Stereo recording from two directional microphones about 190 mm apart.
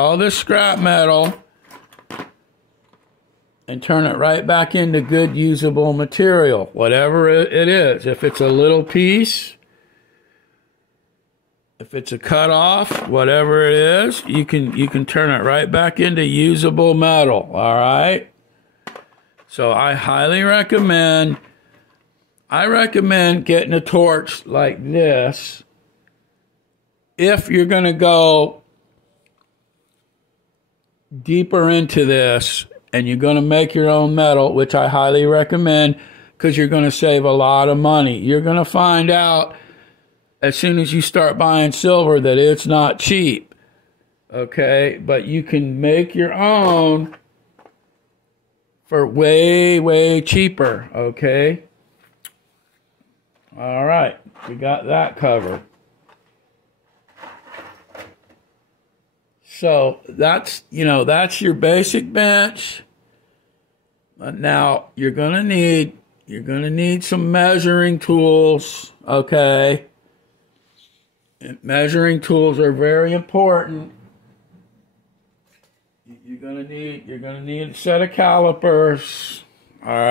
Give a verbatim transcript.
all this scrap metal and turn it right back into good usable material, whatever it is. If it's a little piece, if it's a cut off, whatever it is, you can you can turn it right back into usable metal, all right? So I highly recommend I recommend getting a torch like this if you're going to go deeper into this and you're going to make your own metal, which I highly recommend because you're going to save a lot of money. You're going to find out as soon as you start buying silver that it's not cheap, okay? But you can make your own for way, way cheaper, okay? All right, we got that covered. So that's, you know, that's your basic bench. But now you're gonna need, you're gonna need some measuring tools, okay? And measuring tools are very important. You're gonna need, you're gonna need a set of calipers, all right?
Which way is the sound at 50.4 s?
65° left (ahead or behind).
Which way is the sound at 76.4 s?
25° left (ahead or behind).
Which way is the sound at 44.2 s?
60° left (ahead or behind).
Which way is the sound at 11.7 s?
35° left (ahead or behind).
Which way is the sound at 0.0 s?
60° left (ahead or behind).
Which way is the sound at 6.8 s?
55° left (ahead or behind).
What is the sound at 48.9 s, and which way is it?
Speech, 50° left (ahead or behind).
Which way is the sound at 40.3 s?
55° left (ahead or behind).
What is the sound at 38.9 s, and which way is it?
Speech, 40° left (ahead or behind).